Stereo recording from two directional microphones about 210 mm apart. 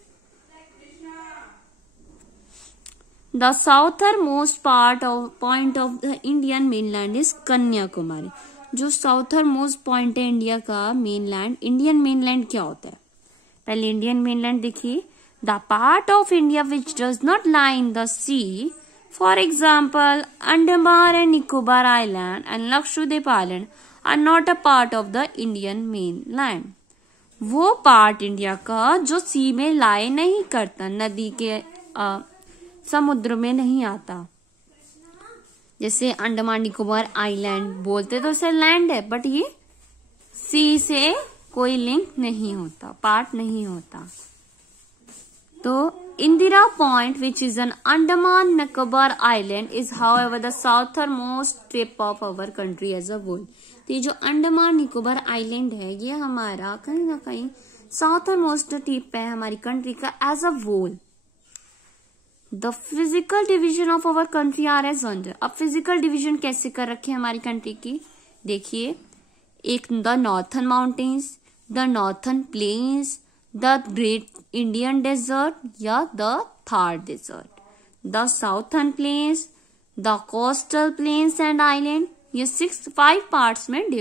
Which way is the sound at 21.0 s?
10° left (ahead or behind).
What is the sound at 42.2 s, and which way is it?
A woman's voice, 5° left (ahead or behind).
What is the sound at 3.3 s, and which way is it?
A woman's voice, 5° left (ahead or behind).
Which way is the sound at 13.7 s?
10° left (ahead or behind).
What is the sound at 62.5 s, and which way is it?
A woman's voice, 10° left (ahead or behind).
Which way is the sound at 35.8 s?
Centre (ahead or behind).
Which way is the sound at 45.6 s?
10° left (ahead or behind).